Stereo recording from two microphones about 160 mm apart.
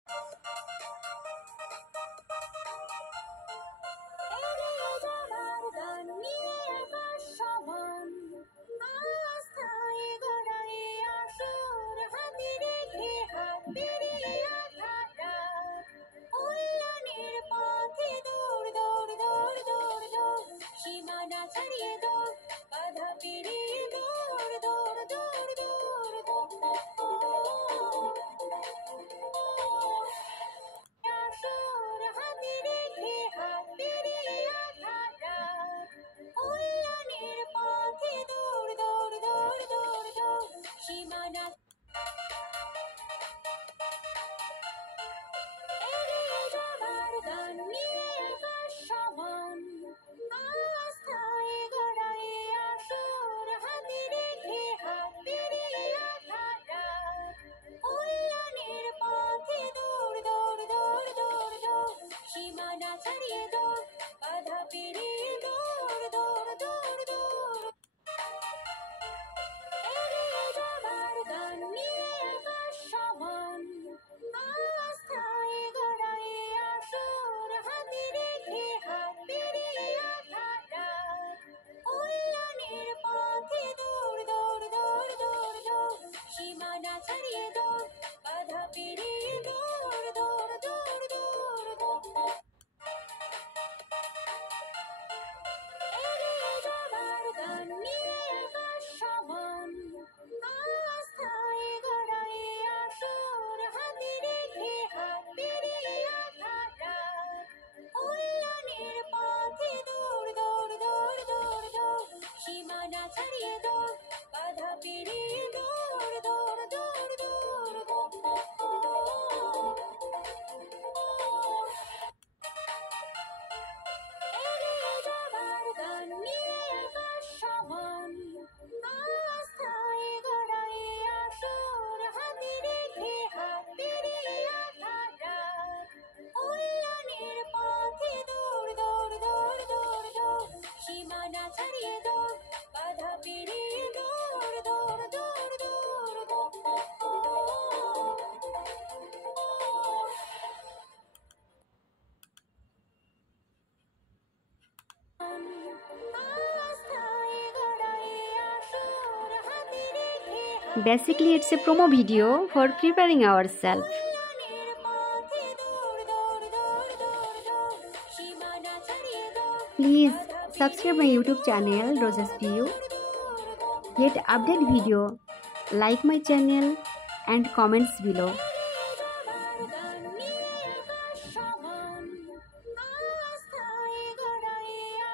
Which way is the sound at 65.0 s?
35° left (ahead or behind).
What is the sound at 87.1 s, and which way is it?
Music, 30° left (ahead or behind).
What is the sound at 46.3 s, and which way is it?
Child singing, 35° left (ahead or behind).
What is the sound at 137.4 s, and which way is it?
Music, 35° left (ahead or behind).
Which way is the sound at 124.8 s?
30° left (ahead or behind).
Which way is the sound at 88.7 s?
30° left (ahead or behind).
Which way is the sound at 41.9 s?
35° left (ahead or behind).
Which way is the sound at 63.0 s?
35° left (ahead or behind).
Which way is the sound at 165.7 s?
35° left (ahead or behind).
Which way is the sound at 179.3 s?
35° left (ahead or behind).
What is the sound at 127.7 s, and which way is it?
Child singing, 55° left (ahead or behind).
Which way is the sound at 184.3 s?
35° left (ahead or behind).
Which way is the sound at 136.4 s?
30° left (ahead or behind).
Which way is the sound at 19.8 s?
30° left (ahead or behind).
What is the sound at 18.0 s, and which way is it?
Female singing, 35° left (ahead or behind).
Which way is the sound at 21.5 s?
30° left (ahead or behind).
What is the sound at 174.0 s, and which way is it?
A woman's voice, 30° left (ahead or behind).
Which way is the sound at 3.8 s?
30° left (ahead or behind).